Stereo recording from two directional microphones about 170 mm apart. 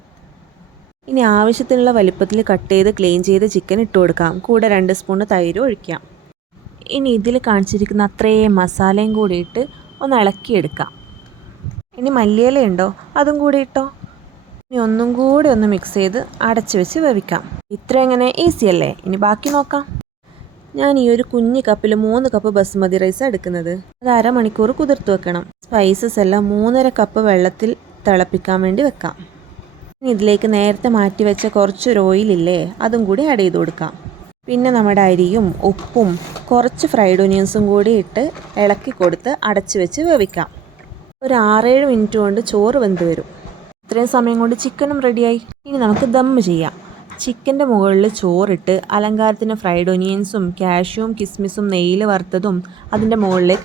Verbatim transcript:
ഇനി ആവശ്യത്തിനുള്ള വലിപ്പത്തിൽ കട്ട് ചെയ്ത് ക്ലീൻ ചെയ്ത് ചിക്കൻ ഇട്ട് കൊടുക്കാം. കൂടെ രണ്ട് സ്പൂൺ തൈര് ഒഴിക്കാം. ഇനി ഇതിൽ കാണിച്ചിരിക്കുന്ന അത്രയും മസാലയും കൂടി ഇട്ട് ഒന്ന് ഇളക്കിയെടുക്കാം. ഇനി മല്ലിയില ഉണ്ടോ അതും കൂടി ഇട്ടോ. ഇനി ഒന്നും കൂടി ഒന്ന് മിക്സ് ചെയ്ത് അടച്ചു വെച്ച് വേവിക്കാം. ഇത്ര എങ്ങനെ ഈസി അല്ലേ? ഇനി ബാക്കി നോക്കാം. ഞാൻ ഈ ഒരു കുഞ്ഞു കപ്പിൽ മൂന്ന് കപ്പ് ബസുമതി റൈസ് എടുക്കുന്നത്. അത് അരമണിക്കൂർ കുതിർത്ത് വെക്കണം. സ്പൈസസ് എല്ലാം മൂന്നര കപ്പ് വെള്ളത്തിൽ തിളപ്പിക്കാൻ വേണ്ടി വെക്കാം. ഇനി ഇതിലേക്ക് നേരത്തെ മാറ്റി വെച്ച കുറച്ചൊരു ഓയിലില്ലേ അതും കൂടി ആഡ് ചെയ്ത് കൊടുക്കാം. പിന്നെ നമ്മുടെ അരിയും ഉപ്പും കുറച്ച് ഫ്രൈഡ് ഒനിയൻസും കൂടി ഇട്ട് ഇളക്കി കൊടുത്ത് അടച്ചു വെച്ച് വേവിക്കാം. ഒരു ആറേഴ് മിനിറ്റ് കൊണ്ട് ചോറ് വെന്ത് വരും. ഇത്രയും സമയം കൊണ്ട് ചിക്കനും റെഡിയായി. ഇനി നമുക്ക് ദമ്മ് ചെയ്യാം. ചിക്കൻ്റെ മുകളിൽ ചോറിട്ട് അലങ്കാരത്തിന് ഫ്രൈഡ് ഒനിയൻസും കാഷ്യൂം കിസ്മിസും നെയ്യിൽ വറുത്തതും അതിൻ്റെ മുകളിലേക്ക്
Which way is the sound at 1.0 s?
45° right (ahead or behind).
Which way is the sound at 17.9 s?
35° right (ahead or behind).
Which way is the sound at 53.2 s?
15° right (ahead or behind).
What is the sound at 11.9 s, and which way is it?
Speech, 30° right (ahead or behind).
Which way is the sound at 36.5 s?
35° right (ahead or behind).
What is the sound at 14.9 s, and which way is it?
Speech, 30° right (ahead or behind).